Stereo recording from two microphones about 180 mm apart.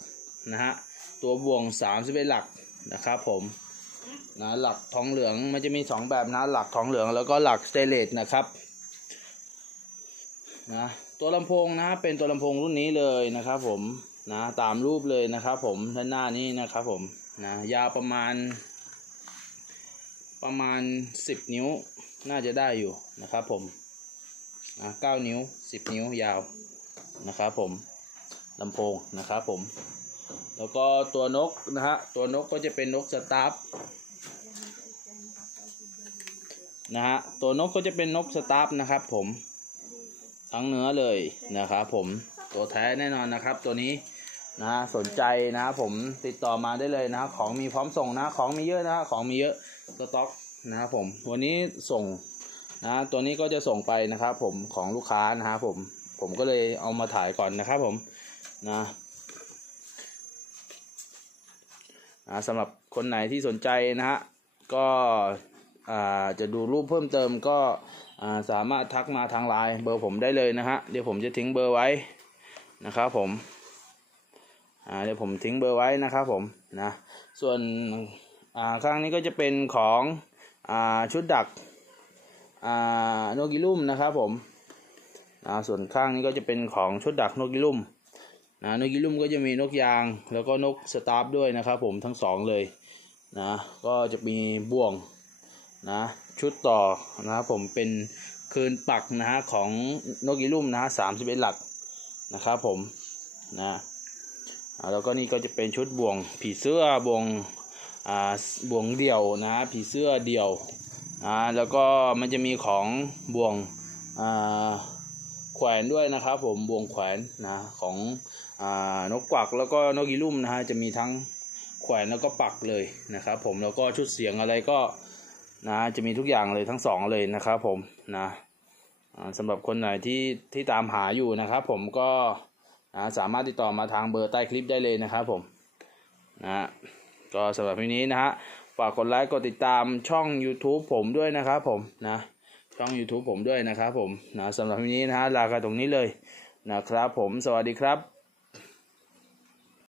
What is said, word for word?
นะฮะตัวบ่วงสามสิบเอ็ดหลักนะครับผมนะหลักทองเหลืองมันจะมีสองแบบนะหลักทองเหลืองแล้วก็หลักสเตนเลสนะครับนะตัวลำโพงนะเป็นตัวลำโพงรุ่นนี้เลยนะครับผมนะตามรูปเลยนะครับผมด้านหน้านี้นะครับผมนะยาวประมาณประมาณสิบนิ้วน่าจะได้อยู่นะครับผมนะเก้านิ้วสิบนิ้วยาวนะครับผมลำโพงนะครับผมแล้วก็ตัวนกนะฮะตัวนกก็จะเป็นนกสตาร์ฟนะฮะตัวนกก็จะเป็นนกสตาร์ฟนะครับผมทั้งเนื้อเลยนะครับผมตัวแท้แน่นอนนะครับตัวนี้นะฮะสนใจนะครับผมติดต่อมาได้เลยนะของมีพร้อมส่งนะของมีเยอะนะของมีเยอะสต็อกนะครับผมวันนี้ส่งนะตัวนี้ก็จะส่งไปนะครับผมของลูกค้านะครับผมผมก็เลยเอามาถ่ายก่อนนะครับผมนะนะสำหรับคนไหนที่สนใจนะฮะก็จะดูรูปเพิ่มเติมก็สามารถทักมาทางไลน์เบอร์ผมได้เลยนะฮะเดี๋ยวผมจะทิ้งเบอร์ไว้นะครับผมเดี๋ยวผมทิ้งเบอร์ไว้นะครับผมนะส่วนข้างนี้ก็จะเป็นของชุดดักนกอีลุ่มนะครับผมส่วนข้างนี้ก็จะเป็นของชุดดักนกอีลุ่มนะนกอีลุ่มก็จะมีนกยางแล้วก็นกสตาร์ฟด้วยนะครับผมทั้งสองเลยนะก็จะมีบ่วงนะชุดต่อนะครับผมเป็นคืนปักนะฮะของนกอีลุ่มนะฮะสามสิบเอ็ดหลักนะครับผมนะแล้วก็นี่ก็จะเป็นชุดบ่วงผีเสื้อบ่วงอ่าบ่วงเดี่ยวนะผีเสื้อเดี่ยวอ่าแล้วก็มันจะมีของบ่วงอ่าแขวนด้วยนะครับผมบ่วงแขวนนะของอ่านกกวักแล้วก็นกอีลุ่มนะฮะจะมีทั้งแขวนแล้วก็ปักเลยนะครับผมแล้วก็ชุดเสียงอะไรก็นะจะมีทุกอย่างเลยทั้งสองเลยนะครับผมนะสำหรับคนไหนที่ที่ตามหาอยู่นะครับผมก็นะสามารถติดต่อมาทางเบอร์ใต้คลิปได้เลยนะครับผมนะก็สำหรับวันนี้นะฮะฝากกดไลค์กดติดตามช่อง YouTube ผมด้วยนะครับผมนะช่อง YouTube ผมด้วยนะครับผมนะสำหรับวันนี้นะฮะลากันตรงนี้เลยนะครับผมสวัสดีครับ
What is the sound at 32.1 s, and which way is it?
Speech, 55° left (ahead or behind).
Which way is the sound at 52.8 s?
30° left (ahead or behind).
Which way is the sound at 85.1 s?
20° left (ahead or behind).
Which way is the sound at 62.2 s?
15° left (ahead or behind).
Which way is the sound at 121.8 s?
45° left (ahead or behind).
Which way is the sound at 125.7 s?
15° left (ahead or behind).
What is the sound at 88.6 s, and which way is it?
Speech, 55° left (ahead or behind).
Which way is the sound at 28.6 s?
25° left (ahead or behind).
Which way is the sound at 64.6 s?
10° left (ahead or behind).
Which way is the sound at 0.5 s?
60° left (ahead or behind).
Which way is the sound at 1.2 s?
50° left (ahead or behind).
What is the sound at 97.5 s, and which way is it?
Speech, 40° left (ahead or behind).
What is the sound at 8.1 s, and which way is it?
Speech, 35° left (ahead or behind).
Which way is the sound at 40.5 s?
40° left (ahead or behind).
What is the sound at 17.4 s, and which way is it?
Speech, 65° left (ahead or behind).